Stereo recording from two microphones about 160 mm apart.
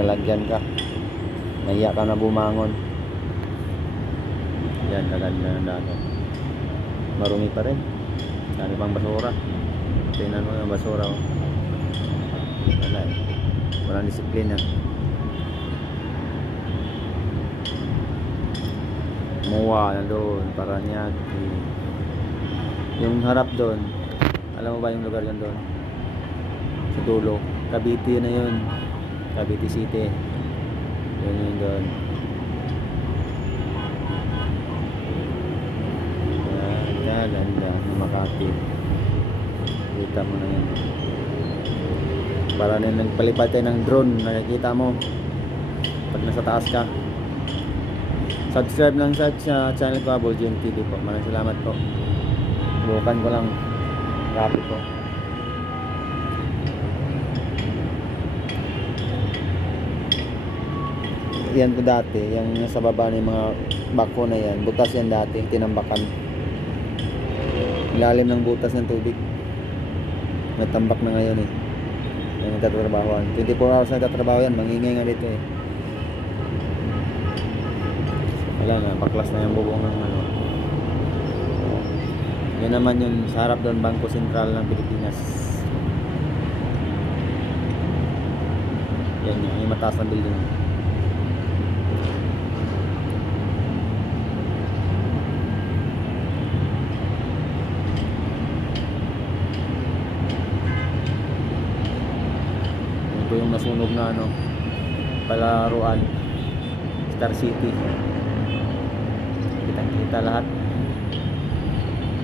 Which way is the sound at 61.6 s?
50° left (ahead or behind).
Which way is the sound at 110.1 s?
20° left (ahead or behind).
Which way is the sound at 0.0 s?
15° left (ahead or behind).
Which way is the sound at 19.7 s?
10° left (ahead or behind).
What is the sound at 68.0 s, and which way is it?
Speech, 45° left (ahead or behind).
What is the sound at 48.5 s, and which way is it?
Speech, 35° left (ahead or behind).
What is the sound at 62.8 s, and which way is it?
Speech, 30° left (ahead or behind).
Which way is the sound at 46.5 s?
25° left (ahead or behind).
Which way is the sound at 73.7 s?
40° left (ahead or behind).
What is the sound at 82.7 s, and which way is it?
A man's voice, 35° left (ahead or behind).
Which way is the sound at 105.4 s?
20° left (ahead or behind).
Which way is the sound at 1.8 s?
10° left (ahead or behind).